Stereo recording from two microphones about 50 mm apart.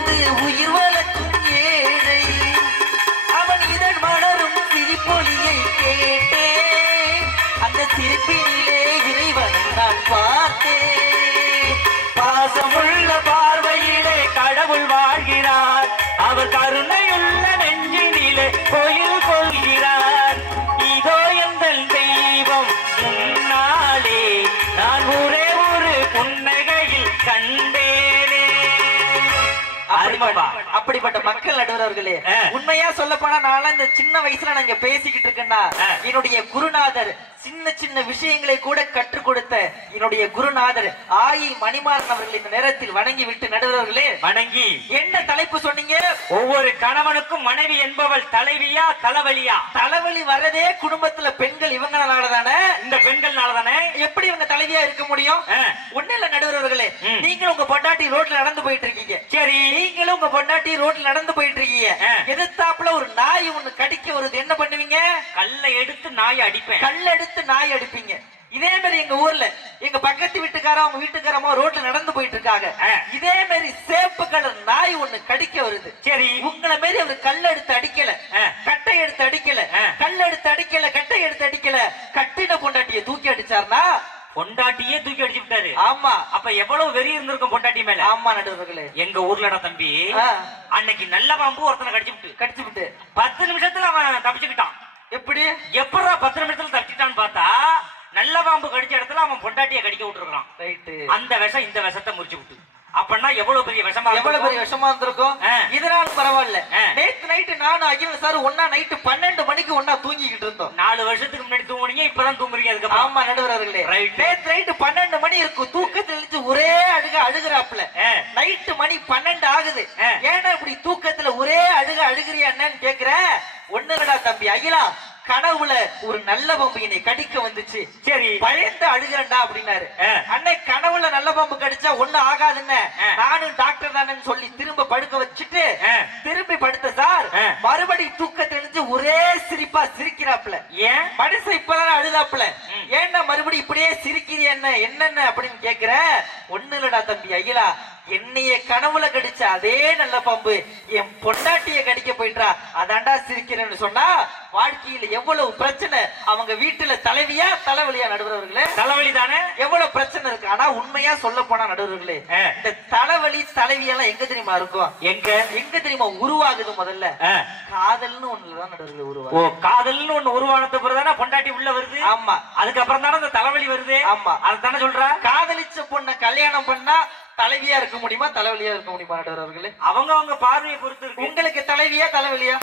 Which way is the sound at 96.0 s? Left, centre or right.
Right.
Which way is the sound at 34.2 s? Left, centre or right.
Right.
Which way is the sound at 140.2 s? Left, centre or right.
Right.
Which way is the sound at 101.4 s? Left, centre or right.
Right.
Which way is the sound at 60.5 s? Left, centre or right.
Right.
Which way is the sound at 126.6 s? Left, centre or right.
Right.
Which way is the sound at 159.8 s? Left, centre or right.
Right.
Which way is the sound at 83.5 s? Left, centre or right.
Right.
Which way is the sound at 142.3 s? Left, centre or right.
Right.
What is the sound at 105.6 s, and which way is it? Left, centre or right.
A man's voice, right.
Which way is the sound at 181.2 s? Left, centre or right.
Right.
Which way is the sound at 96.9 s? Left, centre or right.
Right.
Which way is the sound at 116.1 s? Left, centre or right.
Left.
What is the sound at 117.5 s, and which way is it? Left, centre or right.
Chuckle, right.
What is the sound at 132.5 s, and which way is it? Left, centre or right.
Chuckle, right.